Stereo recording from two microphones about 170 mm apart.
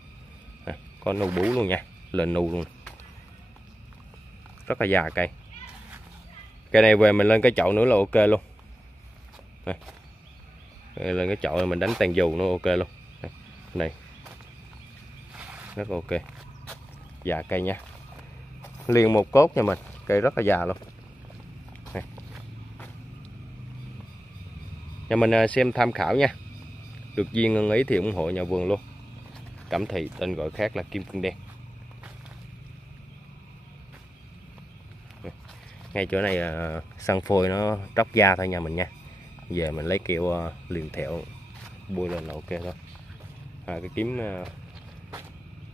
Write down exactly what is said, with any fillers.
À, có nụ bú luôn nha, lên nụ luôn, rất là già cây. Cây này về mình lên cái chậu nữa là ok luôn. À, lên cái chậu này mình đánh tàn dù nó ok luôn. À, này rất là ok, già cây nha, liền một cốt nha mình, cây rất là già luôn. À, nhà mình xem tham khảo nha, được duyên ngân ý thì ủng hộ nhà vườn luôn. Cẩm thị tên gọi khác là kim cương đen. Ngay chỗ này uh, săn phôi nó tróc da thôi nha mình nha. Về mình lấy kẹo uh, liền thẹo bôi lên là ok thôi. À, cái kiếm uh,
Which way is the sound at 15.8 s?
5° left (ahead or behind).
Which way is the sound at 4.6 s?
10° left (ahead or behind).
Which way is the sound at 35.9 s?
5° left (ahead or behind).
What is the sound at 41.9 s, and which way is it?
Speech, 5° right (ahead or behind).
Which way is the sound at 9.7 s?
10° left (ahead or behind).